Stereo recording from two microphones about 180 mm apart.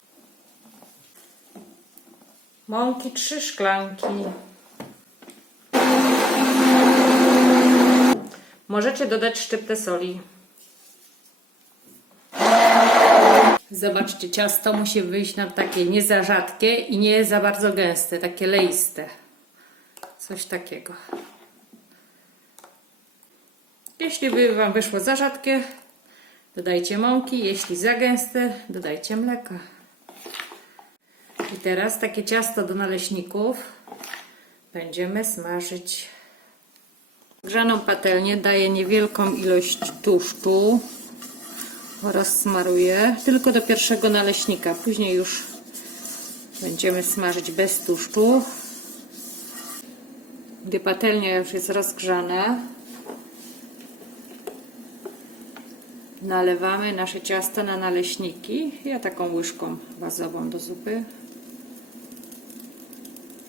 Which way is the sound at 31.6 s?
65° right (ahead or behind).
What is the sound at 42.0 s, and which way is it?
Speech, 65° right (ahead or behind).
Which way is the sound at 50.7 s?
55° right (ahead or behind).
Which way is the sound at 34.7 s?
65° right (ahead or behind).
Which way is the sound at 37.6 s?
65° right (ahead or behind).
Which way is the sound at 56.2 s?
60° right (ahead or behind).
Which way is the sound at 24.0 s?
60° right (ahead or behind).